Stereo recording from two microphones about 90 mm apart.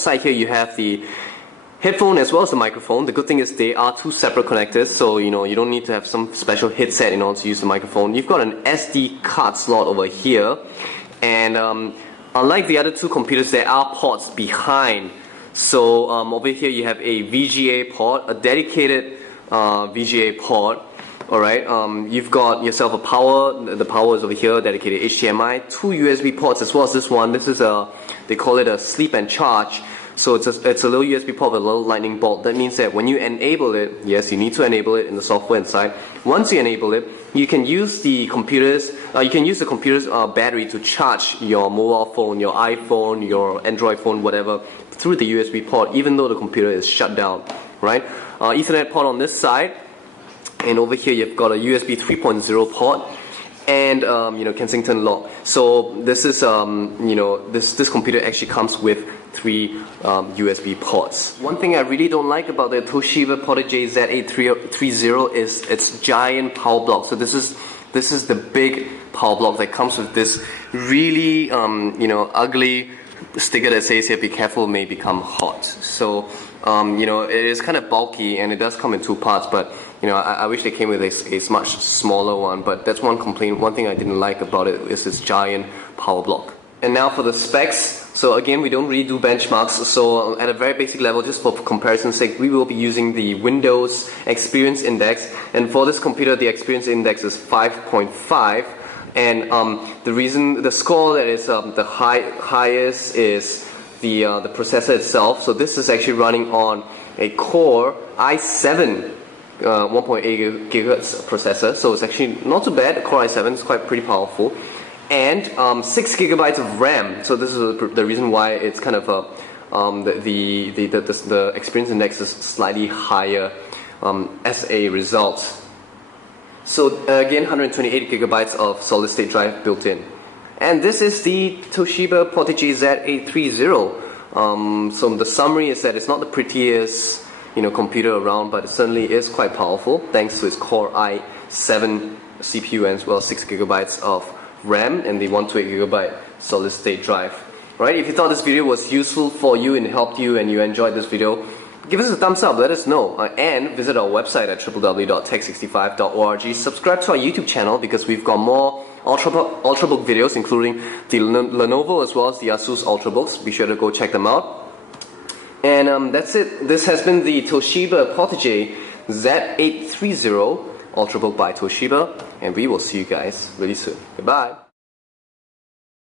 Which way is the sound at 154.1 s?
25° left (ahead or behind).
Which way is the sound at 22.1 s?
30° left (ahead or behind).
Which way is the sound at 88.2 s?
30° left (ahead or behind).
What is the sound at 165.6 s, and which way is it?
A man's voice, 30° left (ahead or behind).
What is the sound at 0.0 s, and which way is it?
Speech, 25° left (ahead or behind).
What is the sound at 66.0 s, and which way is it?
Speech, 25° left (ahead or behind).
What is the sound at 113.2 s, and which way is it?
Speech, 25° left (ahead or behind).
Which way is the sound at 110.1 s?
25° left (ahead or behind).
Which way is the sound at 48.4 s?
25° left (ahead or behind).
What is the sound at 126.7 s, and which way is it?
Speech, 25° left (ahead or behind).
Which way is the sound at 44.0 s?
30° left (ahead or behind).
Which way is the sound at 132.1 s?
30° left (ahead or behind).